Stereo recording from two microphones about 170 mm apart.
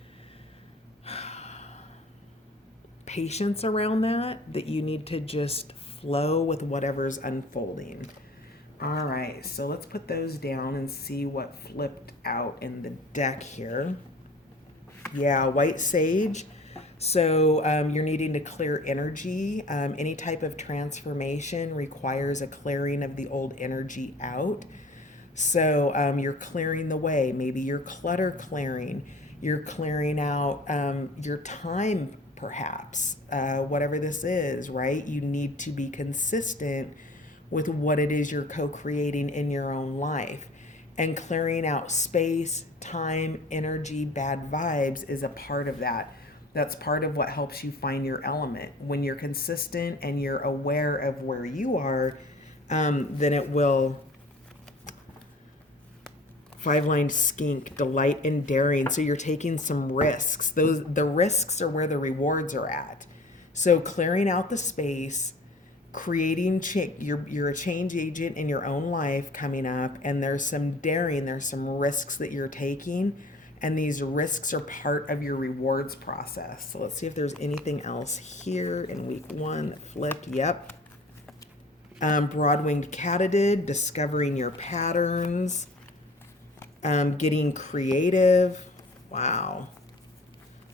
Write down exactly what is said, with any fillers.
patience around that, that you need to just flow with whatever's unfolding. All right, so let's put those down and see what flipped out in the deck here. Yeah, white sage. So um, you're needing to clear energy. Um, any type of transformation requires a clearing of the old energy out. So um, you're clearing the way. Maybe you're clutter clearing. You're clearing out um, your time, perhaps, uh, whatever this is, right? You need to be consistent with what it is you're co-creating in your own life. And clearing out space, time, energy, bad vibes is a part of that. That's part of what helps you find your element. When you're consistent and you're aware of where you are, um, then it will... Five-lined skink, delight and daring. So you're taking some risks. Those the risks are where the rewards are at. So clearing out the space, creating cha- you're you're a change agent in your own life coming up, and there's some daring, there's some risks that you're taking, and these risks are part of your rewards process. So let's see if there's anything else here in week one that flipped. Yep. Um, broad-winged katydid, discovering your patterns. Um, getting creative. Wow.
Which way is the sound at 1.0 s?
35° left (ahead or behind).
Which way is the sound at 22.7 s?
45° left (ahead or behind).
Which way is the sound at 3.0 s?
40° left (ahead or behind).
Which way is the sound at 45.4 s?
60° left (ahead or behind).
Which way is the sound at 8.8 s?
70° left (ahead or behind).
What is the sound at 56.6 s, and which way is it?
Speech, 50° left (ahead or behind).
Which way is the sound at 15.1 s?
50° left (ahead or behind).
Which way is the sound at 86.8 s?
45° left (ahead or behind).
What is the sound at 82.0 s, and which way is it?
Speech, 50° left (ahead or behind).